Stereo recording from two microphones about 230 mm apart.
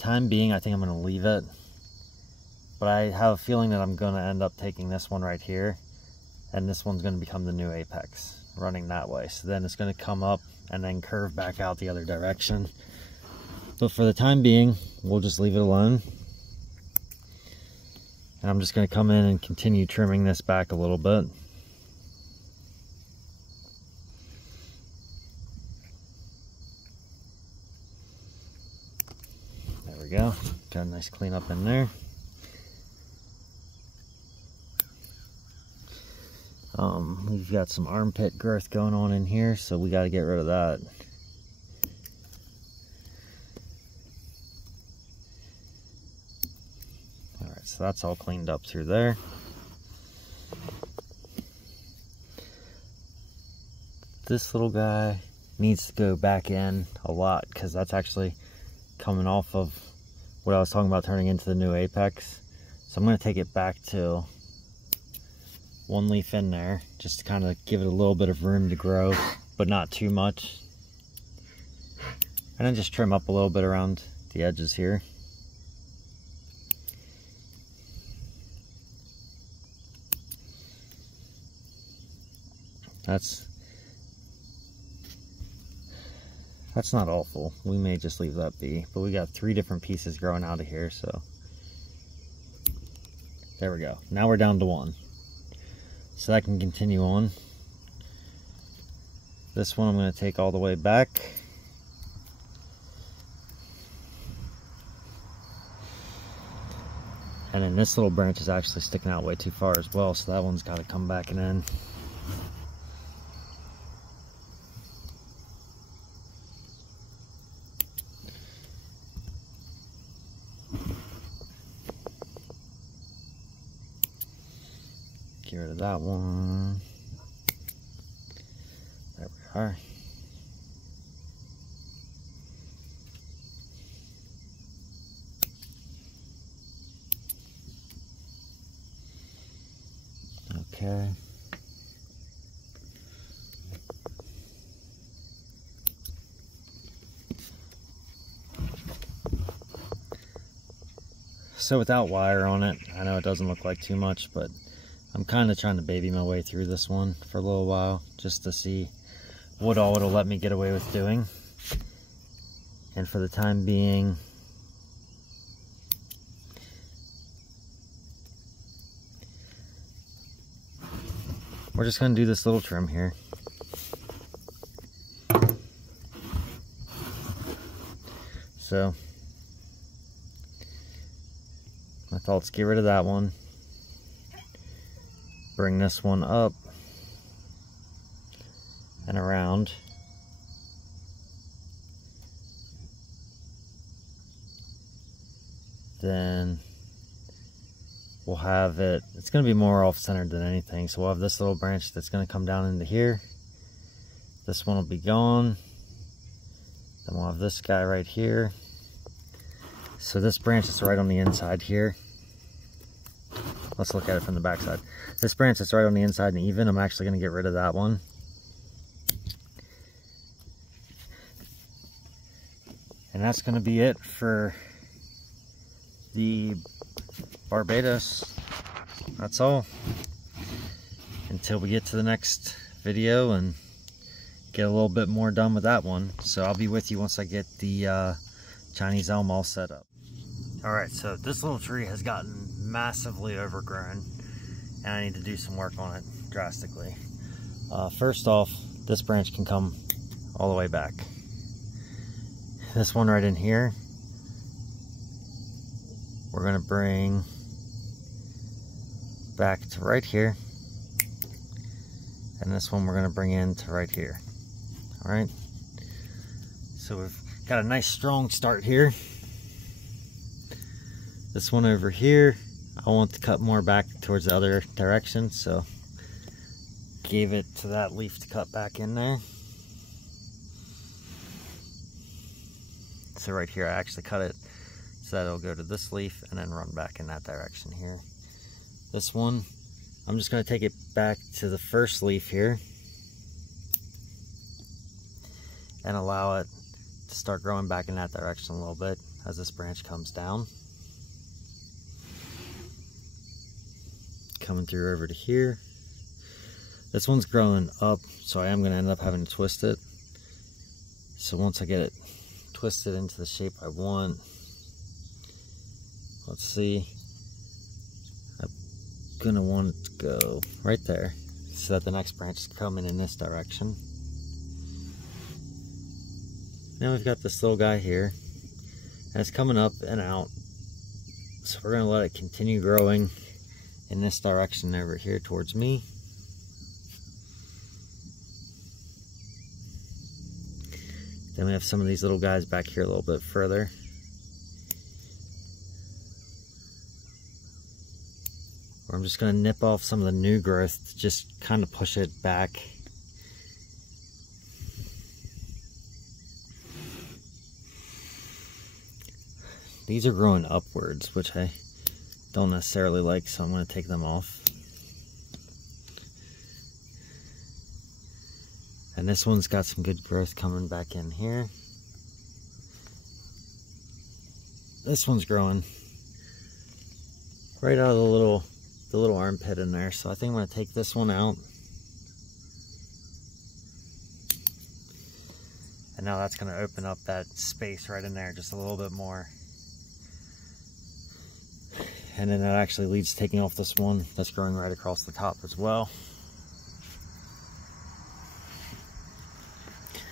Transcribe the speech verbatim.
time being, I think I'm going to leave it. But I have a feeling that I'm going to end up taking this one right here. And this one's going to become the new apex, running that way. So then it's going to come up and then curve back out the other direction. But for the time being, we'll just leave it alone. And I'm just going to come in and continue trimming this back a little bit. There we go. Got a nice cleanup in there. Um, we've got some armpit girth going on in here, so we got to get rid of that. Alright, so that's all cleaned up through there. This little guy needs to go back in a lot, because that's actually coming off of what I was talking about turning into the new apex. So I'm going to take it back to one leaf in there, just to kind of give it a little bit of room to grow, but not too much. And then just trim up a little bit around the edges here. That's that's not awful. We may just leave that be, but we got three different pieces growing out of here, so there we go. Now we're down to one. So that can continue on. This one I'm going to take all the way back. And then this little branch is actually sticking out way too far as well, so that one's got to come back and in. Get rid of that one. There we are. Okay. So without wire on it, I know it doesn't look like too much, but I'm kind of trying to baby my way through this one for a little while, just to see what all it'll let me get away with doing. And for the time being, we're just going to do this little trim here. So, my thoughts, get rid of that one. Bring this one up and around. Then we'll have it, it's going to be more off-centered than anything. So we'll have this little branch that's going to come down into here. This one will be gone. Then we'll have this guy right here. So this branch is right on the inside here. Let's look at it from the back side. This branch that's right on the inside and even, I'm actually going to get rid of that one. And that's going to be it for the Barbados. That's all. Until we get to the next video and get a little bit more done with that one. So I'll be with you once I get the uh, Chinese elm all set up. Alright, so this little tree has gotten massively overgrown and I need to do some work on it drastically. Uh, first off, this branch can come all the way back. This one right in here, we're going to bring back to right here. And this one we're going to bring in to right here. Alright, so we've got a nice strong start here. This one over here, I want to cut more back towards the other direction, so gave it to that leaf to cut back in there. So right here I actually cut it so that it'll go to this leaf and then run back in that direction here. This one, I'm just going to take it back to the first leaf here and allow it to start growing back in that direction a little bit as this branch comes down. Coming through over to here. This one's growing up, so I am going to end up having to twist it. So once I get it twisted into the shape I want, let's see, I'm going to want it to go right there so that the next branch is coming in this direction. Now we've got this little guy here, and it's coming up and out, so we're going to let it continue growing in this direction over here towards me. Then we have some of these little guys back here a little bit further. Where I'm just going to nip off some of the new growth to just kind of push it back. These are growing upwards, which I don't necessarily like, so I'm going to take them off. And this one's got some good growth coming back in here. This one's growing right out of the little the little armpit in there, so I think I'm going to take this one out. And now that's going to open up that space right in there just a little bit more. And then that actually leads to taking off this one that's growing right across the top as well.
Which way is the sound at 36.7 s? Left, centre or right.
Centre.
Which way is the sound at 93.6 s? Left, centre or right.
Right.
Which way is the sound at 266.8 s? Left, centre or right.
Centre.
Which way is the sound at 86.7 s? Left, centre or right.
Centre.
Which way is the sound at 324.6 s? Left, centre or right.
Left.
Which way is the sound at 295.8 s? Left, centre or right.
Centre.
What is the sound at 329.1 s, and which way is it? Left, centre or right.
Speech, left.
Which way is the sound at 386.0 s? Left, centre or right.
Centre.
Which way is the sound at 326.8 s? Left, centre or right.
Left.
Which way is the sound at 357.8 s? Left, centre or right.
Left.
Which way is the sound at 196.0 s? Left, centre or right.
Left.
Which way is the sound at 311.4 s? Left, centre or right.
Left.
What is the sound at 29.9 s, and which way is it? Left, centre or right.
Speech, centre.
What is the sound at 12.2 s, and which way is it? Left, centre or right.
Speech, right.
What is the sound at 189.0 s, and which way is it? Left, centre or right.
Speech, centre.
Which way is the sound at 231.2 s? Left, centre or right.
Centre.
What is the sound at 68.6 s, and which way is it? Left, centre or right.
Speech, centre.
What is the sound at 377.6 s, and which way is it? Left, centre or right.
Speech, left.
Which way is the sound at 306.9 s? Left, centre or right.
Left.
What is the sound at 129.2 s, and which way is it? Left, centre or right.
Cricket, centre.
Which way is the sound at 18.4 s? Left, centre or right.
Centre.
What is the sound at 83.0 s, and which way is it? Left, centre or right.
Cricket, centre.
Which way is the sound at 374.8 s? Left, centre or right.
Left.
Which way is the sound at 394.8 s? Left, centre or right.
Centre.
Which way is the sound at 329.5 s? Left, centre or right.
Left.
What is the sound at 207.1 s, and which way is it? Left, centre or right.
Speech, left.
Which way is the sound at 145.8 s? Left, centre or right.
Centre.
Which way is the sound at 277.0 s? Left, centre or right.
Left.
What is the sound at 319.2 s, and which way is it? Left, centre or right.
Speech, left.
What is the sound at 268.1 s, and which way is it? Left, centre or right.
Speech, left.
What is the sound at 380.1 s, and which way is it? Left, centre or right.
Speech, centre.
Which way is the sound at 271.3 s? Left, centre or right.
Left.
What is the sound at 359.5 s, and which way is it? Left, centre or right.
Speech, left.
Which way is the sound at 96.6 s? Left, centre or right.
Right.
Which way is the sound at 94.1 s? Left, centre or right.
Right.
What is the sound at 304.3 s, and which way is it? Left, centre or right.
Speech, left.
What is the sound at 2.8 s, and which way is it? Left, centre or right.
Speech, centre.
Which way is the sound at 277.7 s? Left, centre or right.
Centre.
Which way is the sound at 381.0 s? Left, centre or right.
Left.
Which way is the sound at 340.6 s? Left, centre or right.
Left.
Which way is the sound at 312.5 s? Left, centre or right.
Centre.